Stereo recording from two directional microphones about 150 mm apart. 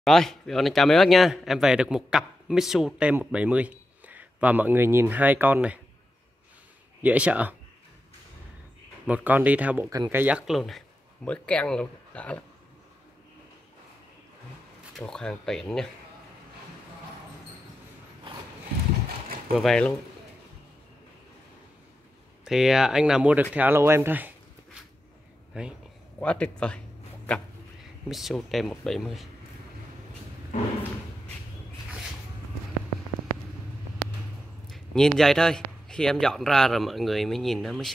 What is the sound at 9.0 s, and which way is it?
Speech, 10° right (ahead or behind).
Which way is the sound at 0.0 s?
Centre (ahead or behind).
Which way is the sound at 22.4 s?
5° right (ahead or behind).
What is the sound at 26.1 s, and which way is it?
A man's voice, 5° left (ahead or behind).